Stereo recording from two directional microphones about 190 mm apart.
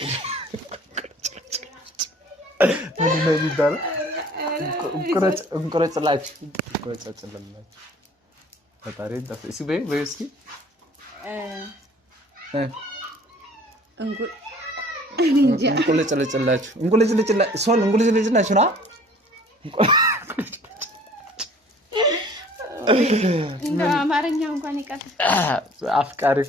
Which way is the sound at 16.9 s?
35° right (ahead or behind).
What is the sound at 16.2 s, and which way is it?
Speech, 75° right (ahead or behind).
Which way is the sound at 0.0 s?
30° right (ahead or behind).